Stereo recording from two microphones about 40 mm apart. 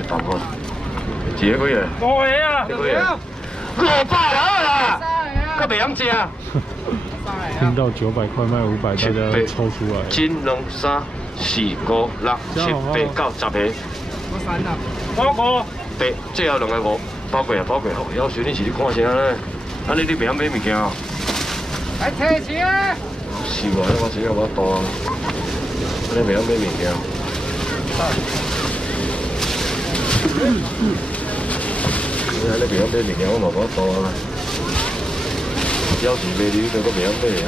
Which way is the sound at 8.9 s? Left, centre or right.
Left.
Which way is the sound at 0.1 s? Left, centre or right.
Left.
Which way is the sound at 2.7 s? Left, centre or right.
Centre.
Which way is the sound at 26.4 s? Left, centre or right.
Centre.